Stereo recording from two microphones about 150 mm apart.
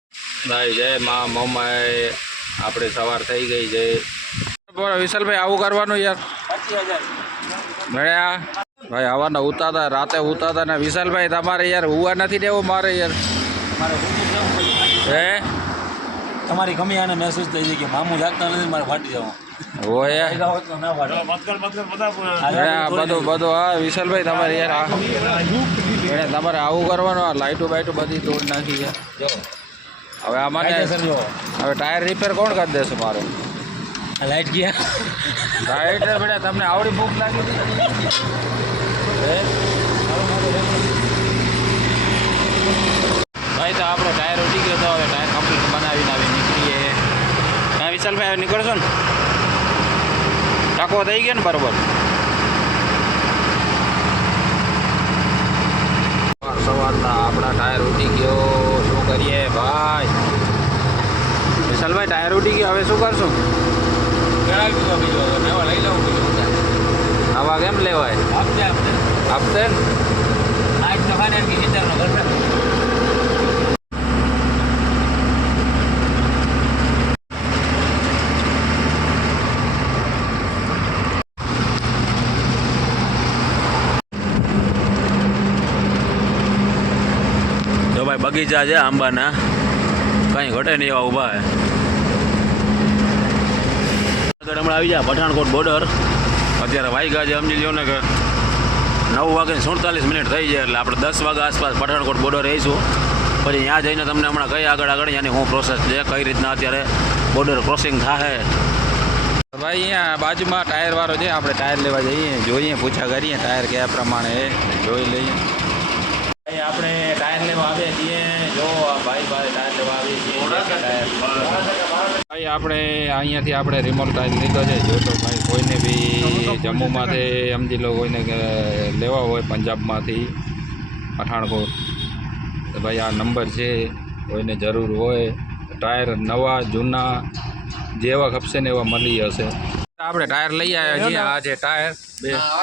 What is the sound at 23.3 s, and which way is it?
A man's voice, 30° right (ahead or behind).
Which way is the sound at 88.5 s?
10° right (ahead or behind).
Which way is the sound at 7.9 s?
10° left (ahead or behind).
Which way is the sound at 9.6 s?
5° left (ahead or behind).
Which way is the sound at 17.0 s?
25° left (ahead or behind).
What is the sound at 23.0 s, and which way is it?
Speech, 20° right (ahead or behind).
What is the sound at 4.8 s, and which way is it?
A man's voice, 5° left (ahead or behind).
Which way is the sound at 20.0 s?
Centre (ahead or behind).